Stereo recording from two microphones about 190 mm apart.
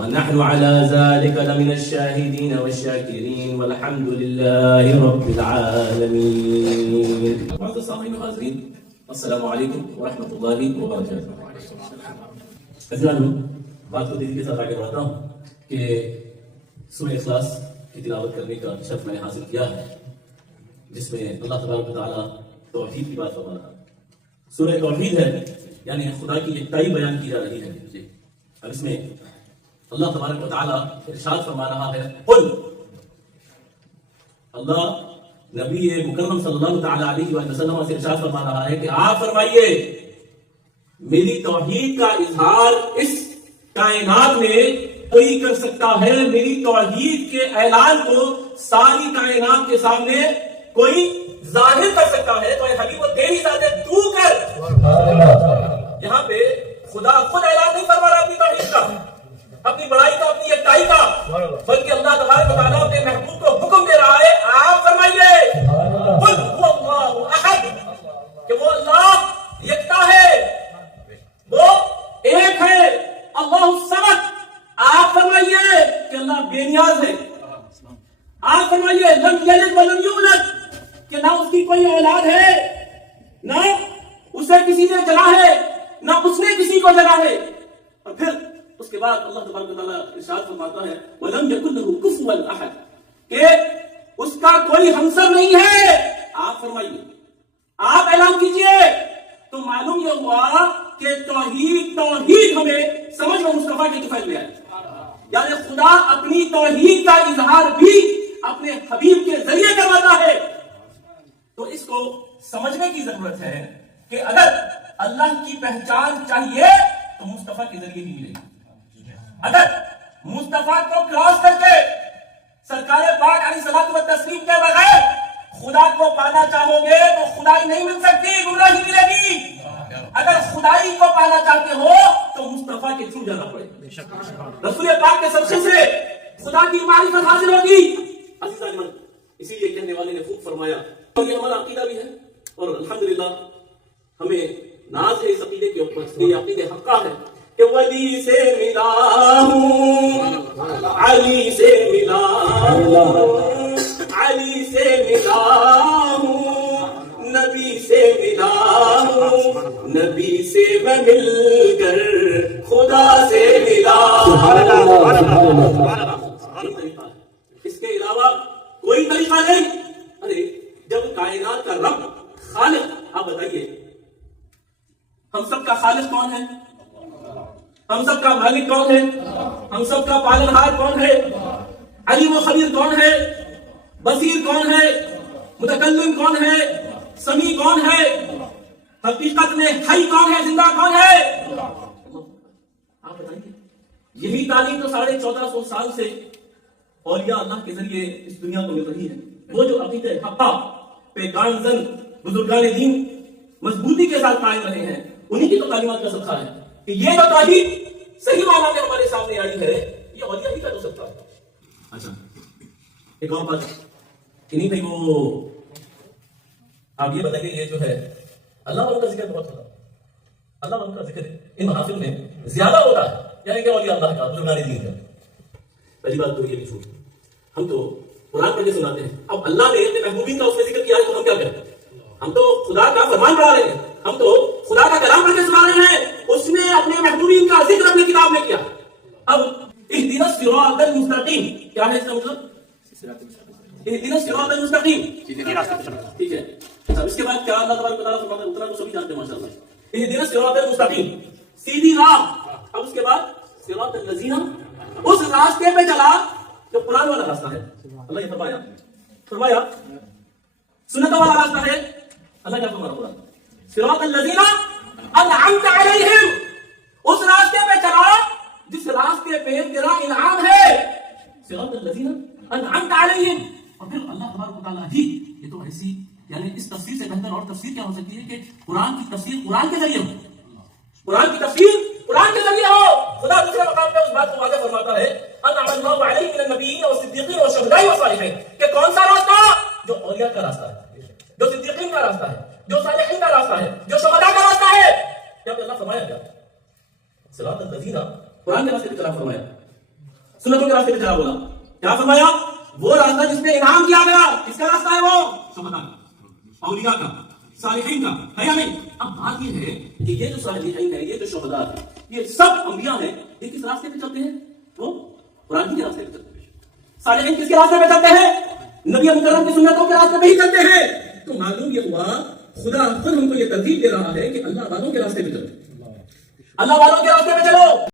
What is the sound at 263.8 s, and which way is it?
A man's voice, 15° right (ahead or behind).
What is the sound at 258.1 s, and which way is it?
A man's voice, 15° right (ahead or behind).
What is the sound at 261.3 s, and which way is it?
A man's voice, 15° right (ahead or behind).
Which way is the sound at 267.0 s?
15° right (ahead or behind).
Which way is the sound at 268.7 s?
15° right (ahead or behind).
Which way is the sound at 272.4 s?
15° right (ahead or behind).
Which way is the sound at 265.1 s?
15° right (ahead or behind).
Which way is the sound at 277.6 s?
15° right (ahead or behind).